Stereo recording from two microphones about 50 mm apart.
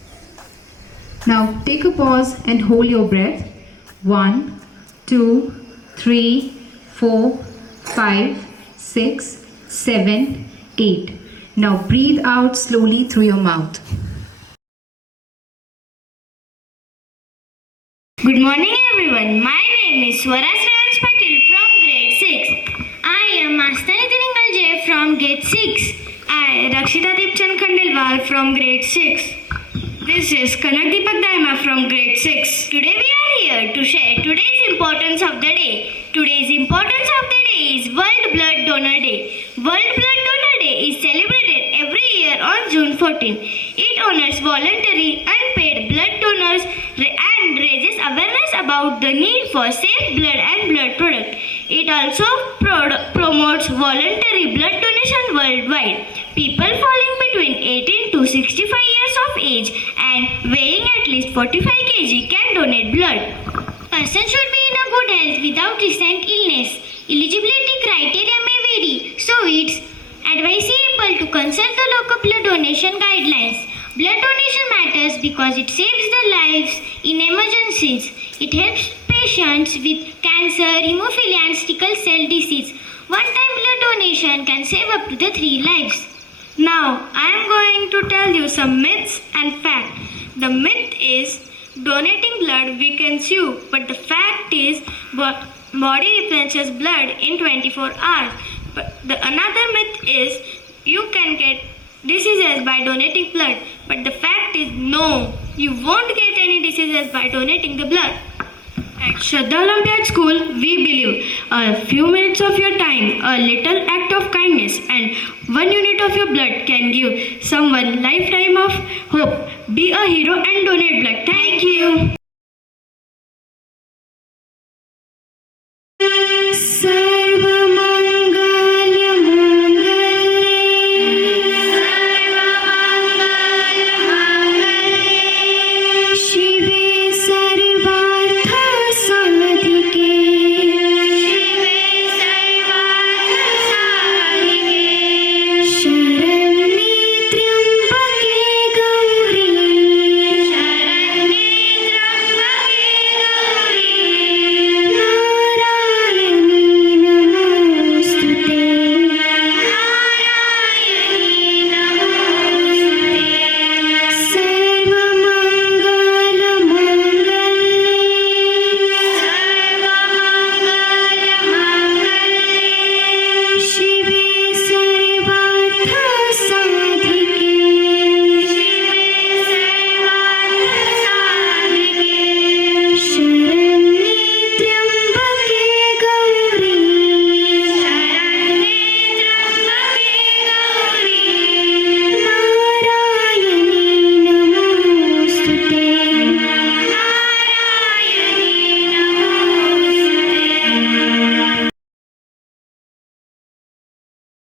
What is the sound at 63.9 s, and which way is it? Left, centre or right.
A woman's voice, left.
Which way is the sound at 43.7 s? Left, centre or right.
Left.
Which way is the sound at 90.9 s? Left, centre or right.
Left.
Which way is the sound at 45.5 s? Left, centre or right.
Left.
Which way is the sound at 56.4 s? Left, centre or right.
Left.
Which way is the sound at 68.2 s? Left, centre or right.
Left.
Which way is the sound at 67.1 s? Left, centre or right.
Left.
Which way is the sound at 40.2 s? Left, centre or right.
Left.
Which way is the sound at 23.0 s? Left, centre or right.
Left.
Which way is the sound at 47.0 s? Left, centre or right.
Left.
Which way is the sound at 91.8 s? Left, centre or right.
Left.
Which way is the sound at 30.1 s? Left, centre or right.
Left.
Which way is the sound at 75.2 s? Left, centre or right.
Left.